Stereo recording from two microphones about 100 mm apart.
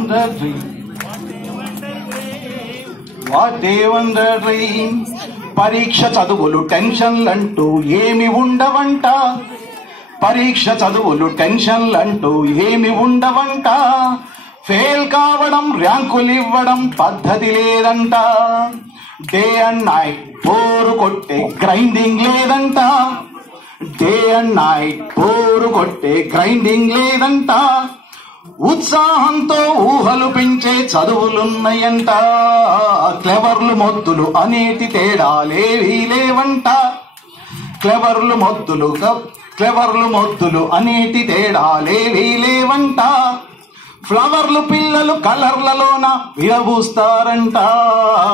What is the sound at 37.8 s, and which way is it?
A man's voice, 15° right (ahead or behind).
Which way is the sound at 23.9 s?
15° right (ahead or behind).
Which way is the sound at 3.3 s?
15° right (ahead or behind).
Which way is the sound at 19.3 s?
15° right (ahead or behind).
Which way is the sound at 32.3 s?
15° right (ahead or behind).